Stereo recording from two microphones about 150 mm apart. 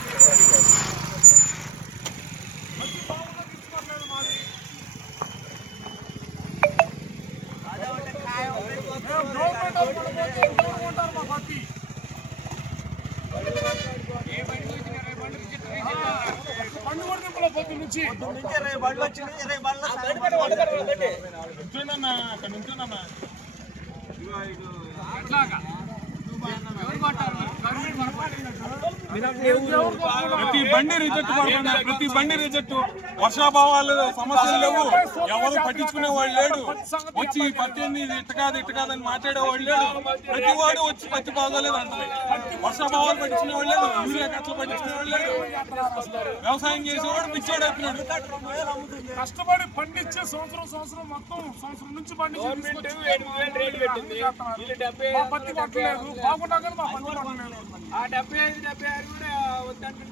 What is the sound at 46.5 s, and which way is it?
Speech, 35° left (ahead or behind).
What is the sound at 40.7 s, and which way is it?
Speech, 35° left (ahead or behind).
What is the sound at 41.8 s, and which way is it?
A man's voice, centre (ahead or behind).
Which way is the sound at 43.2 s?
35° left (ahead or behind).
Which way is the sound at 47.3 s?
5° left (ahead or behind).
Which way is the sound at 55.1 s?
10° left (ahead or behind).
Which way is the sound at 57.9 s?
5° left (ahead or behind).